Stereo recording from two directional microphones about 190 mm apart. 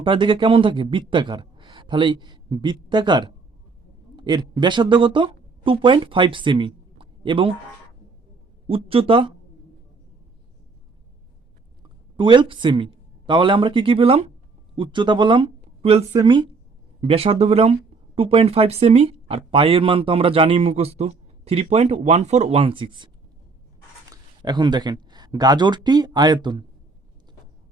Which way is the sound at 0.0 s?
25° right (ahead or behind).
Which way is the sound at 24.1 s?
20° right (ahead or behind).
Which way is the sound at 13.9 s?
30° right (ahead or behind).